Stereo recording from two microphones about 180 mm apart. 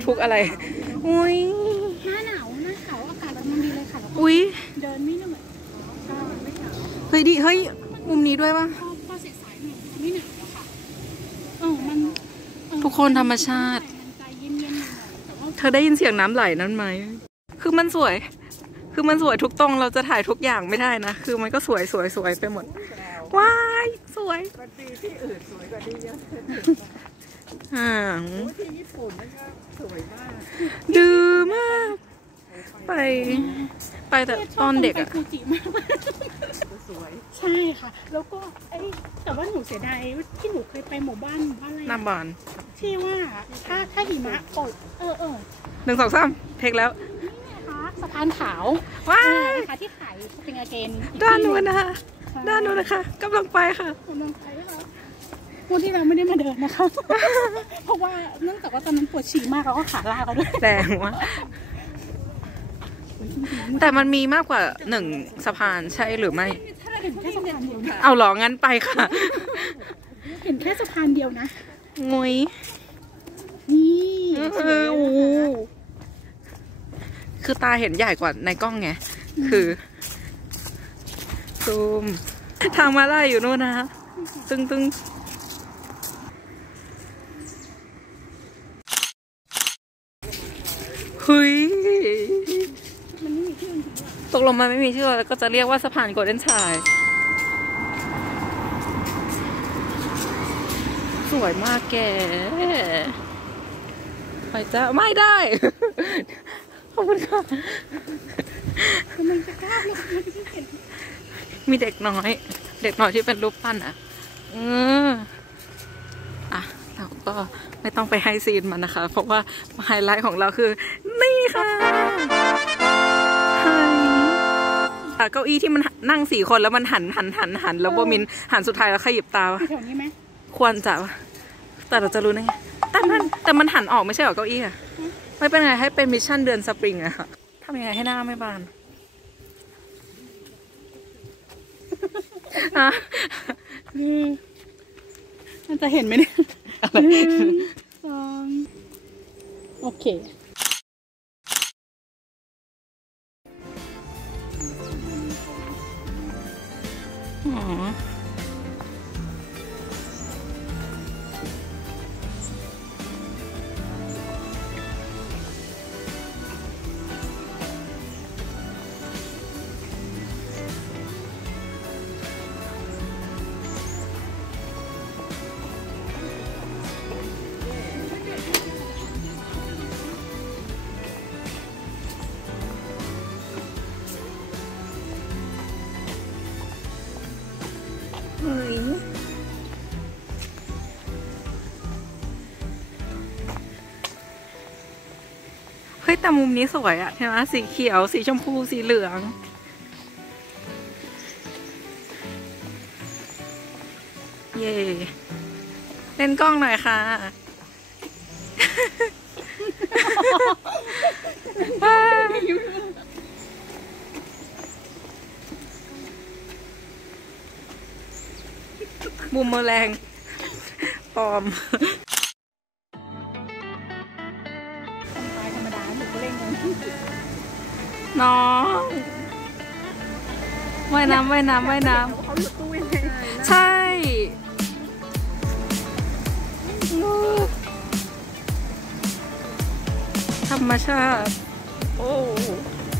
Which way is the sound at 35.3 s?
70° left (ahead or behind).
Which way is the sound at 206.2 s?
Centre (ahead or behind).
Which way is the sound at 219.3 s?
20° right (ahead or behind).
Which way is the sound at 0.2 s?
10° right (ahead or behind).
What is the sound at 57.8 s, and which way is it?
Speech, 50° left (ahead or behind).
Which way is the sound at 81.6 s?
10° left (ahead or behind).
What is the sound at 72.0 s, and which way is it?
A woman's voice, 5° left (ahead or behind).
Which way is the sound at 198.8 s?
5° right (ahead or behind).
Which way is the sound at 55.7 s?
60° left (ahead or behind).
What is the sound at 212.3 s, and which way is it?
Speech, 70° left (ahead or behind).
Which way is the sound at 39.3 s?
35° left (ahead or behind).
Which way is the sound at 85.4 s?
20° left (ahead or behind).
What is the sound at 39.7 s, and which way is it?
Speech, 50° left (ahead or behind).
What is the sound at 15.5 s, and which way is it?
Speech, 10° right (ahead or behind).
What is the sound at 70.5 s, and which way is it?
Speech, 70° left (ahead or behind).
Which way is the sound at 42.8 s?
40° left (ahead or behind).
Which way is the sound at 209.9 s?
Centre (ahead or behind).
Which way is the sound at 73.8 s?
70° left (ahead or behind).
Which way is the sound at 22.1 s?
20° right (ahead or behind).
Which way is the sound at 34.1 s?
5° left (ahead or behind).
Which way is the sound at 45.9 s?
5° left (ahead or behind).